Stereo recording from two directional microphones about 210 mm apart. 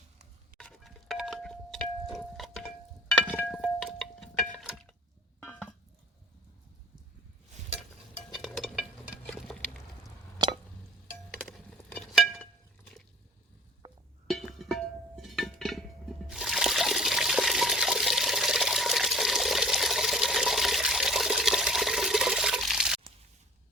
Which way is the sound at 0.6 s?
Centre (ahead or behind).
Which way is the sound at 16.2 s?
Centre (ahead or behind).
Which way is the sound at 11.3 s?
Centre (ahead or behind).